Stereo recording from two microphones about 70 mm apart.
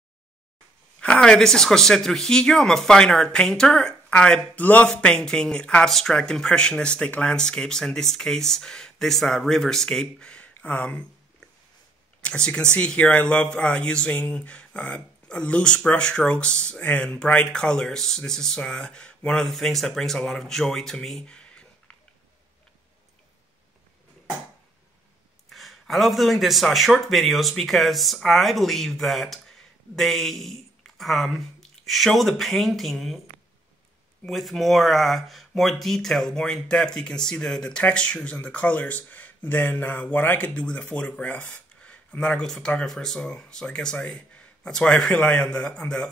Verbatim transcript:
Hi, this is Jose Trujillo. I'm a fine art painter. I love painting abstract impressionistic landscapes, in this case, this uh, riverscape. Um, as you can see here, I love uh, using uh, loose brushstrokes and bright colors. This is uh, one of the things that brings a lot of joy to me. I love doing these uh, short videos because I believe that they um, show the painting with more uh, more detail, more in depth. You can see the, the textures and the colors than uh, what I could do with a photograph. I'm not a good photographer, so so I guess I that's why I rely on the on the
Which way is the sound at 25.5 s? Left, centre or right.
Centre.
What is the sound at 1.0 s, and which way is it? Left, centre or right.
Speech, centre.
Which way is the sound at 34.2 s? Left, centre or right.
Centre.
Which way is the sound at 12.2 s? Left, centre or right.
Centre.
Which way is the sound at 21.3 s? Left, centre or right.
Centre.